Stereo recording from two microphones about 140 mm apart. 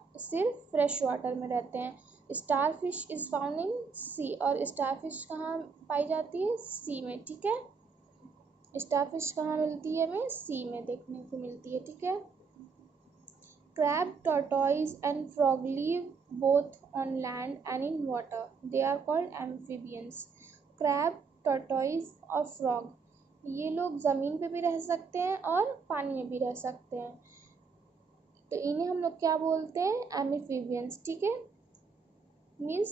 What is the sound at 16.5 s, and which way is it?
A woman's voice, 15° right (ahead or behind).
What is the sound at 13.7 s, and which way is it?
A woman's voice, 20° right (ahead or behind).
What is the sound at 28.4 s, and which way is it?
A child's voice, 20° right (ahead or behind).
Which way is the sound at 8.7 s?
20° right (ahead or behind).